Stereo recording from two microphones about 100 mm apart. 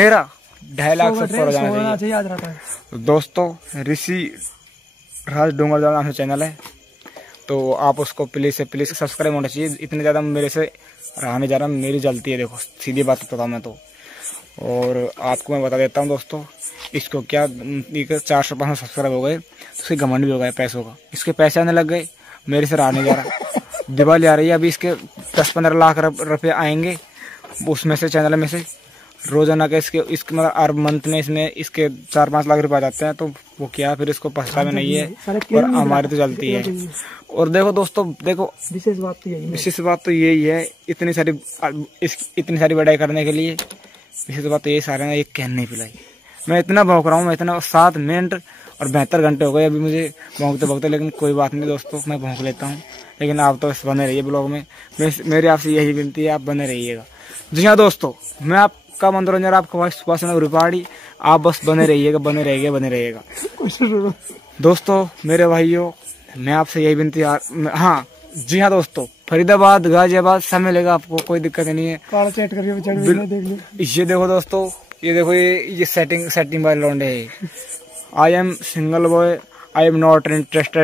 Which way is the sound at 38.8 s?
25° left (ahead or behind).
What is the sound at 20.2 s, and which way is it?
Speech, 5° right (ahead or behind).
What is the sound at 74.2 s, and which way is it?
Speech, 30° right (ahead or behind).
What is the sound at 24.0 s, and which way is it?
Speech, 5° left (ahead or behind).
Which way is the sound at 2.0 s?
25° left (ahead or behind).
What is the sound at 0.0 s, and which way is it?
Speech, 10° right (ahead or behind).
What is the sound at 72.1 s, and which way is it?
Speech, 40° left (ahead or behind).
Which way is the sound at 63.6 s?
40° left (ahead or behind).